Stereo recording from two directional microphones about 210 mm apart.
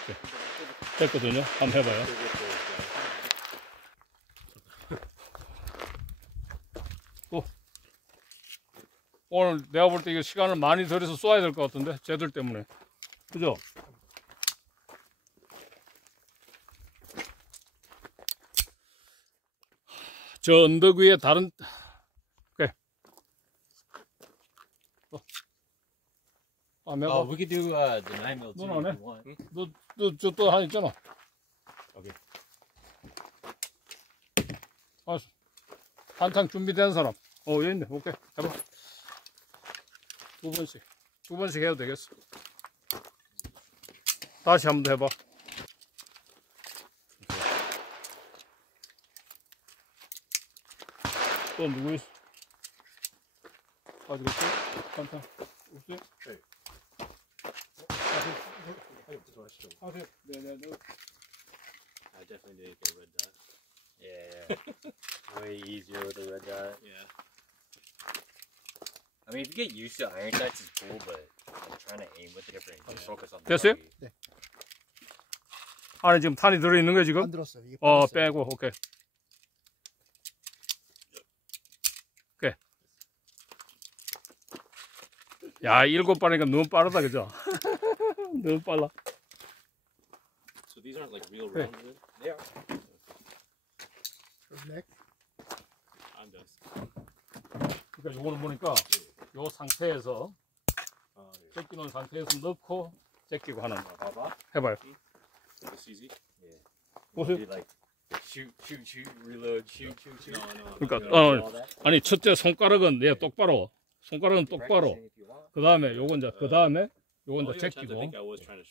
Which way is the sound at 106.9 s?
10° left (ahead or behind).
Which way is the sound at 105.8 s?
25° right (ahead or behind).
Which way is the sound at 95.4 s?
15° left (ahead or behind).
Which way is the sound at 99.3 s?
20° left (ahead or behind).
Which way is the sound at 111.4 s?
30° right (ahead or behind).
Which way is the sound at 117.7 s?
25° right (ahead or behind).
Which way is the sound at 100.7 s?
10° left (ahead or behind).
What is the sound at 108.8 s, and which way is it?
Speech, 15° right (ahead or behind).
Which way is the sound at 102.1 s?
25° left (ahead or behind).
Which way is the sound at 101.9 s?
10° left (ahead or behind).